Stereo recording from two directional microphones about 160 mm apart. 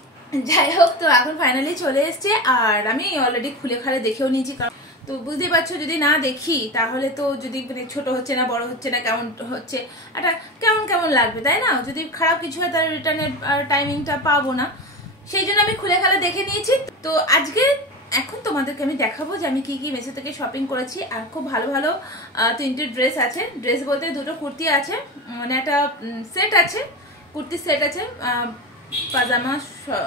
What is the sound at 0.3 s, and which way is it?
A woman's voice, 20° left (ahead or behind).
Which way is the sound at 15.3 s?
20° left (ahead or behind).